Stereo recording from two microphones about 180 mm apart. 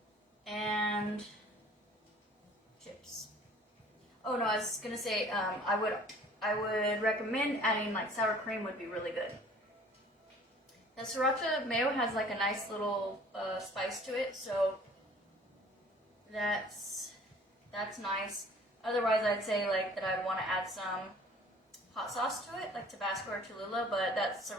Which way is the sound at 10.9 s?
Centre (ahead or behind).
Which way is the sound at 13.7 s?
Centre (ahead or behind).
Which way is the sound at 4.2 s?
5° left (ahead or behind).